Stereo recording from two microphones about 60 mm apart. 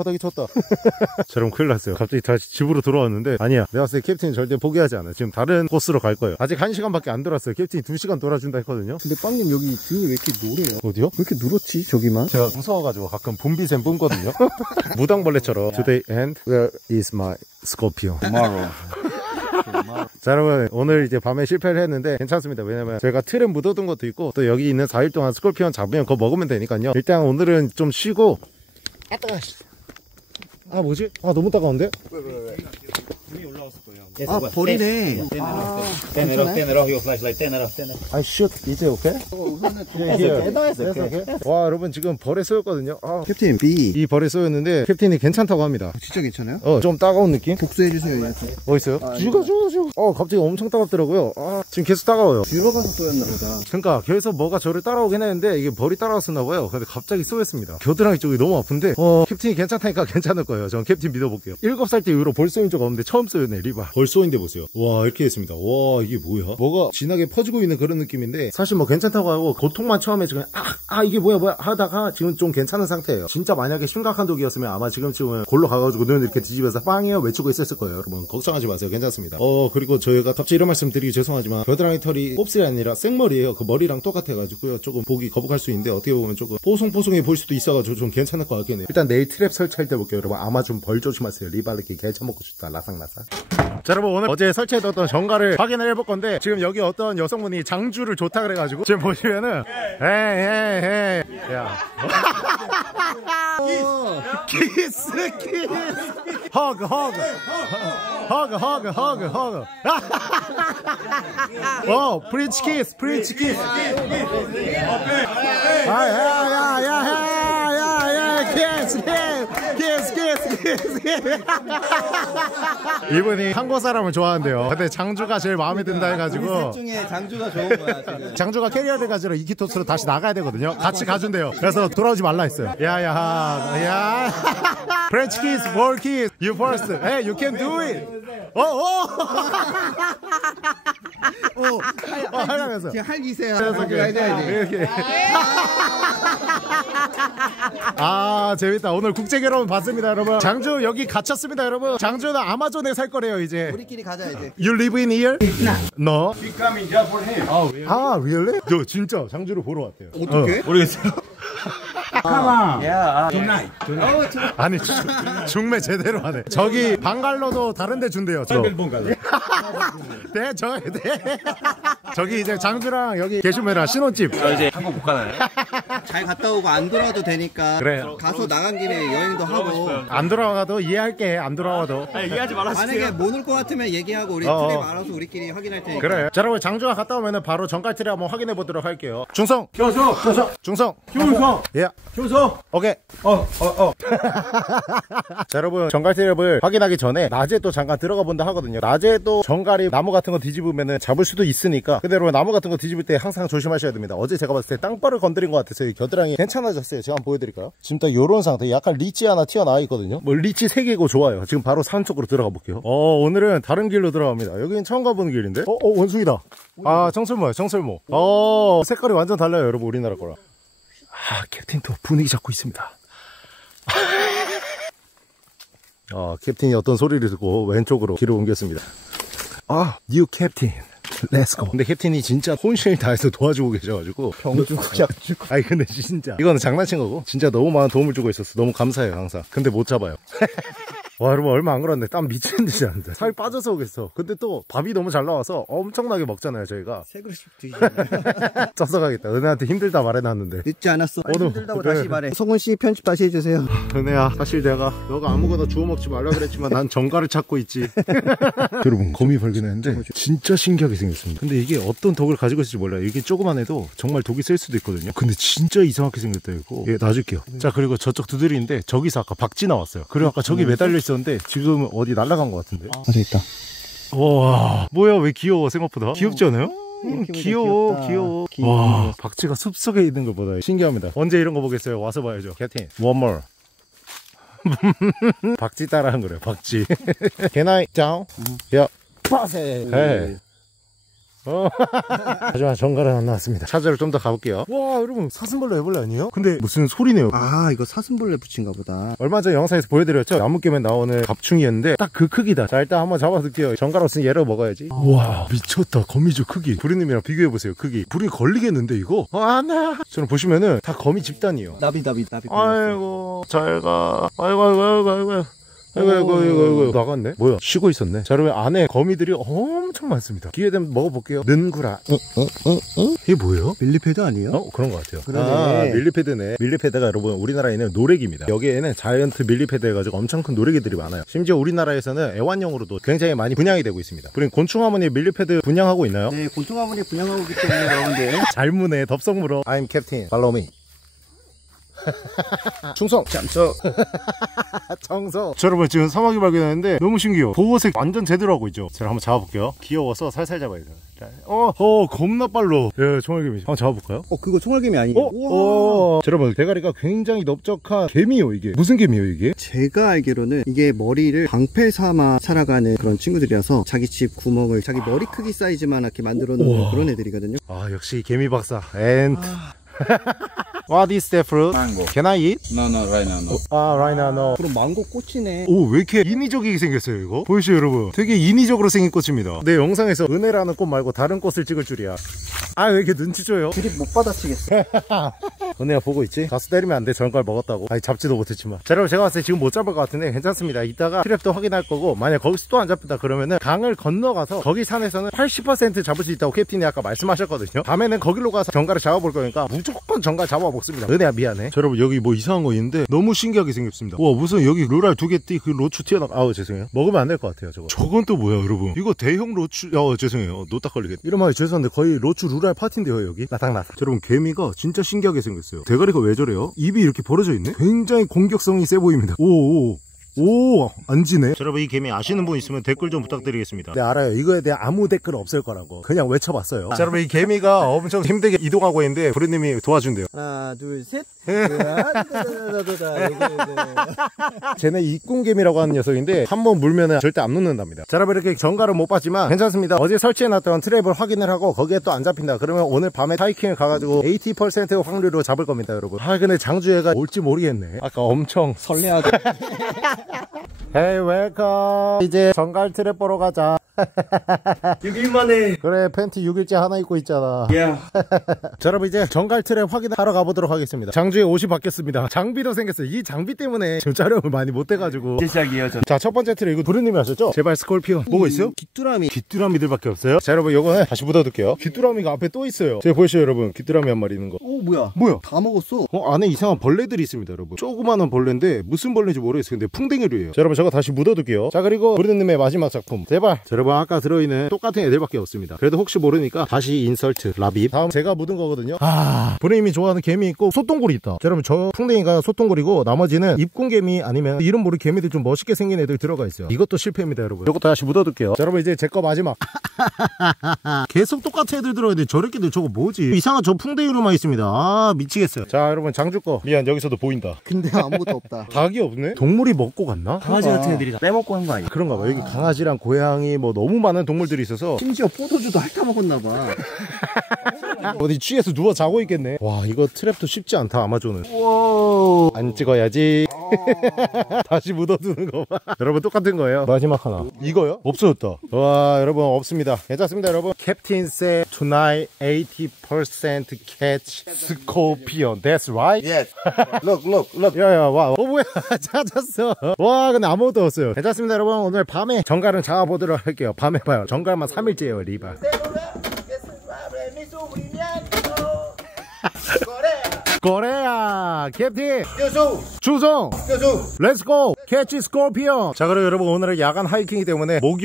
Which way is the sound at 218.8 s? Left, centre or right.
Left.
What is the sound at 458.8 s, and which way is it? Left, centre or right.
Speech, left.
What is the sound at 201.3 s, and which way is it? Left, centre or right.
Speech, left.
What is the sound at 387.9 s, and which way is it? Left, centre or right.
Speech, left.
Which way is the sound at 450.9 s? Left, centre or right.
Right.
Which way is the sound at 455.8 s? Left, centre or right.
Right.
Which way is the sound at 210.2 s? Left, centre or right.
Centre.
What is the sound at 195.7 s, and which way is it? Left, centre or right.
Speech, left.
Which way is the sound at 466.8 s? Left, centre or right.
Left.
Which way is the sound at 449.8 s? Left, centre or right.
Centre.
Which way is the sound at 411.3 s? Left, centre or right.
Left.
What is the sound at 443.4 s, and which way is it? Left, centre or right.
Speech, left.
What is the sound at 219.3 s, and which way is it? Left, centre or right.
Speech, left.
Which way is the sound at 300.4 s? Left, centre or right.
Left.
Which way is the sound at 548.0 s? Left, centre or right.
Centre.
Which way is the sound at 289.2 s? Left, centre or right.
Left.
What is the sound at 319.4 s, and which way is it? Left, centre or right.
Speech, left.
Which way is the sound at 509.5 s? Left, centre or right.
Right.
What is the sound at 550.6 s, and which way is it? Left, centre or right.
Speech, centre.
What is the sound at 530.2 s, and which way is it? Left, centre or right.
Speech, centre.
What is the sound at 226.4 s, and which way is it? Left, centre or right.
Speech, left.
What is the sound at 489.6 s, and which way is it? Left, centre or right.
Speech, centre.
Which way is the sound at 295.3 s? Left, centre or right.
Left.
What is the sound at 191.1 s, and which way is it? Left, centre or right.
Speech, right.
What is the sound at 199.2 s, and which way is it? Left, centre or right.
Speech, left.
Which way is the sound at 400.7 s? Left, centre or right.
Left.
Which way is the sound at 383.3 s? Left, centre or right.
Left.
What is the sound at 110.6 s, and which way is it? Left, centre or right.
Speech, centre.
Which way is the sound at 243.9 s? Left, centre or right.
Left.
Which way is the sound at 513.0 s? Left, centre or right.
Right.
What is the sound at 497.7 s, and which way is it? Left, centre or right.
Speech, left.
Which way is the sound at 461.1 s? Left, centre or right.
Centre.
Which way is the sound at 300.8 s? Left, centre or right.
Left.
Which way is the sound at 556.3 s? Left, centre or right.
Left.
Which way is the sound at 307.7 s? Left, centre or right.
Centre.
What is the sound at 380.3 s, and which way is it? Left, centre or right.
Speech, left.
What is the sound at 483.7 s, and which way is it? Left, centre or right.
Speech, right.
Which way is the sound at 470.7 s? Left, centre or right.
Centre.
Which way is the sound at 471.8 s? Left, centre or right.
Left.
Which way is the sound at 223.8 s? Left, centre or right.
Centre.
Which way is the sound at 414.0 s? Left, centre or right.
Left.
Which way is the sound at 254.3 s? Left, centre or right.
Left.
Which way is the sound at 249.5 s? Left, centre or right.
Left.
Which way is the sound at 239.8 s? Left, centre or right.
Centre.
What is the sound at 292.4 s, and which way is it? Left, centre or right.
Speech, left.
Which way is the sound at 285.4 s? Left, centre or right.
Left.